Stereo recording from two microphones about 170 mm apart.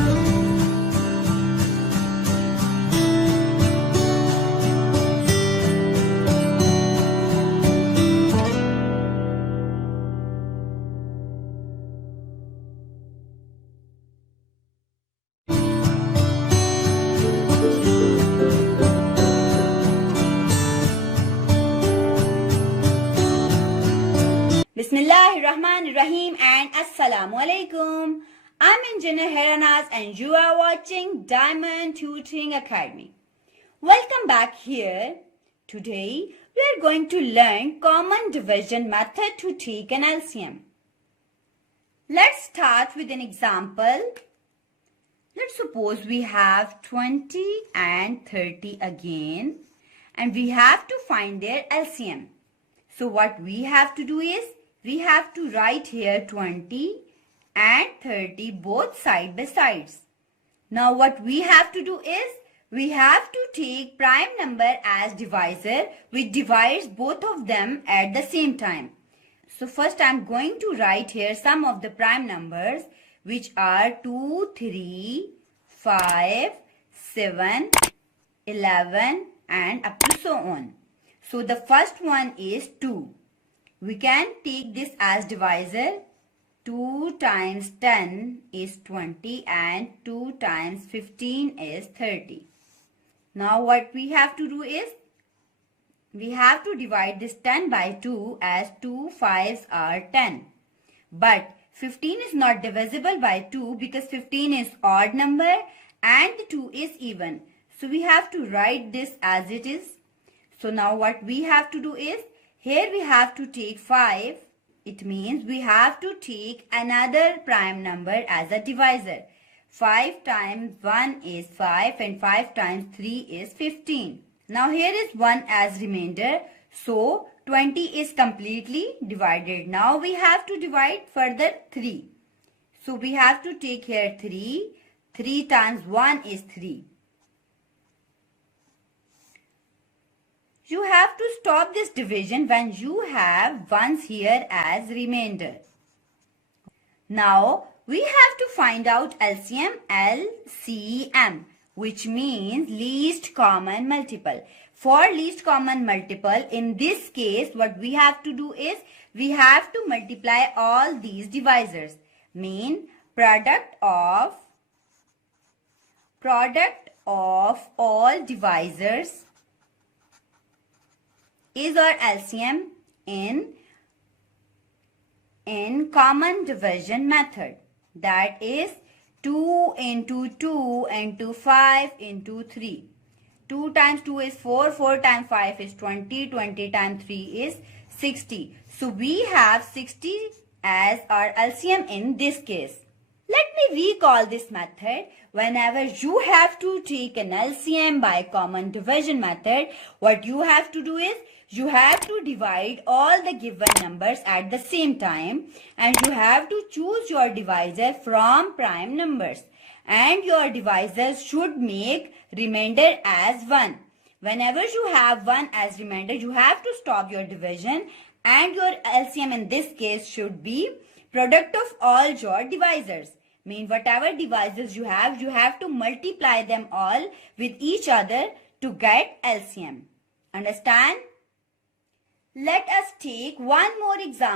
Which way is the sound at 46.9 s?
65° right (ahead or behind).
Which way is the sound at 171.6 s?
50° right (ahead or behind).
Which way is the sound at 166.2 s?
55° right (ahead or behind).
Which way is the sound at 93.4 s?
55° right (ahead or behind).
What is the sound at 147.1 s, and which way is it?
A woman's voice, 50° right (ahead or behind).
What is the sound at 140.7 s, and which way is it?
A woman's voice, 50° right (ahead or behind).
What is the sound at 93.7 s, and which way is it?
A woman's voice, 55° right (ahead or behind).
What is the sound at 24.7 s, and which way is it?
Speech, 35° right (ahead or behind).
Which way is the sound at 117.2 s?
55° right (ahead or behind).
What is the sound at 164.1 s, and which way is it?
Speech, 50° right (ahead or behind).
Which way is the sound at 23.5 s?
Centre (ahead or behind).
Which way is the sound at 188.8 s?
50° right (ahead or behind).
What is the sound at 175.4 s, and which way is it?
Speech, 50° right (ahead or behind).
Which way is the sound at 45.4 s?
65° right (ahead or behind).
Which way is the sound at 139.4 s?
55° right (ahead or behind).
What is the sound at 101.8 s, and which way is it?
A woman's voice, 50° right (ahead or behind).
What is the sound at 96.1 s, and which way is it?
A woman's voice, 55° right (ahead or behind).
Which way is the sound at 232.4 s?
50° right (ahead or behind).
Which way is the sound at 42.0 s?
60° right (ahead or behind).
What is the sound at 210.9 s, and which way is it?
A woman's voice, 40° right (ahead or behind).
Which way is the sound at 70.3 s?
55° right (ahead or behind).